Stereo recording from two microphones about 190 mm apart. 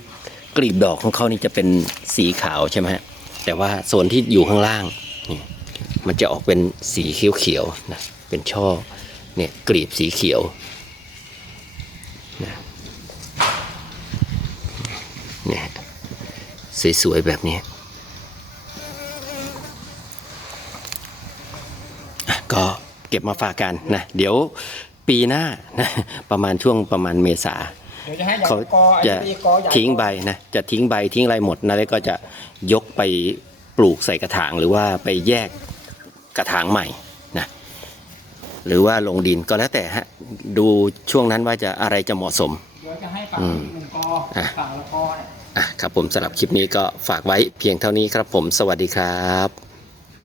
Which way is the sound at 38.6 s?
15° left (ahead or behind).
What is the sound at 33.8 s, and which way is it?
Speech, 10° left (ahead or behind).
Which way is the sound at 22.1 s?
5° left (ahead or behind).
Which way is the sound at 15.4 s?
5° left (ahead or behind).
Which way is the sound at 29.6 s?
10° left (ahead or behind).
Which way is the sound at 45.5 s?
15° left (ahead or behind).